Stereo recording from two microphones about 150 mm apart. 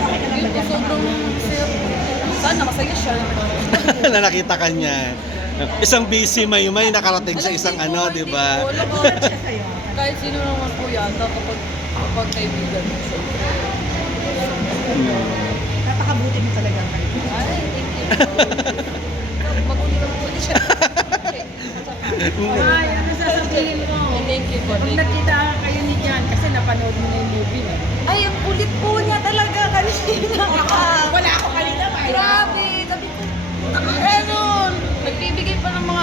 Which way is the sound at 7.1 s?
25° left (ahead or behind).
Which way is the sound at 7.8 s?
40° left (ahead or behind).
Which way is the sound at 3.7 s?
40° left (ahead or behind).